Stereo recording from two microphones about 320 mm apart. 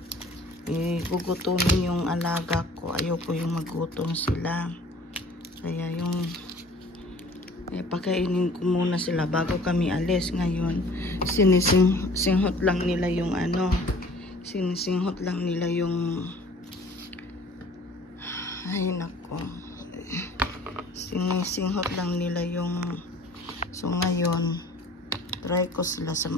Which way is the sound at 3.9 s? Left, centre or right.
Centre.